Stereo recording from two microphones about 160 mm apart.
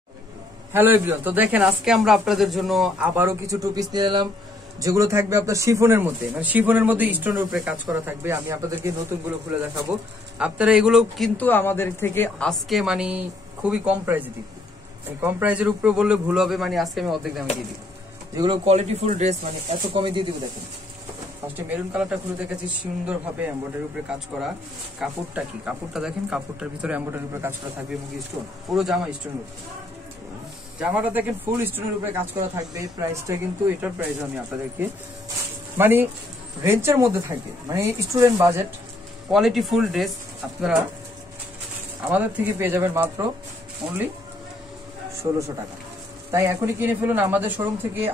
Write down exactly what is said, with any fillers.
Hello everyone, তো দেখেন আজকে আমরা আপনাদের জন্য আবারও কিছু টু পিস নিয়ে এলাম, যেগুলো থাকবে আপনার শিফনের মধ্যে, মানে শিফনের মধ্যে স্টোনের উপরে কাজ করা থাকবে। আমি আপনাদেরকে নতুন গুলো খুলে দেখাবো। আপনারা এগুলো কিন্তু আমাদের থেকে আজকে মানে খুবই কম প্রাইসে দিব, কম প্রাইসের উপরে বললে ভুল হবে, মানে আজকে আমি অর্ধেক দামে দিয়ে দিব। যেগুলো কোয়ালিটিফুল ড্রেস মানে এত কমে দিয়ে দিব। দেখেন ফার্স্টে মেরুন কালারটা খুলে দেখাচ্ছি, সুন্দর ভাবে এমব্রয়ডারির উপরে কাজ করা। কাপড়টা কি, কাপড়টা দেখেন, কাপড়টার ভিতরে এমব্রয়ডারির উপরে কাজ করা থাকবে এবং স্টোন, পুরো জামা স্টোন। জামাটা দেখেন ফুল স্টোনের উপরে কাজ করা থাকবে। প্রাইসটা কিন্তু এটার প্রাইস আমি আপনাদেরকে মানে রেঞ্জের মধ্যে থাকবে, মানে student budget quality full dress আপনারা আমাদের থেকে পেয়ে যাবেন মাত্র অনলি ষোলোশো টাকা। তাই এখনই কিনে ফেলুন আমাদের শোরুম থেকে।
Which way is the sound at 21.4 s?
10° right (ahead or behind).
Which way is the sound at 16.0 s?
5° right (ahead or behind).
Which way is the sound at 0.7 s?
15° right (ahead or behind).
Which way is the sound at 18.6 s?
40° right (ahead or behind).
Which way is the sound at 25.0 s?
5° right (ahead or behind).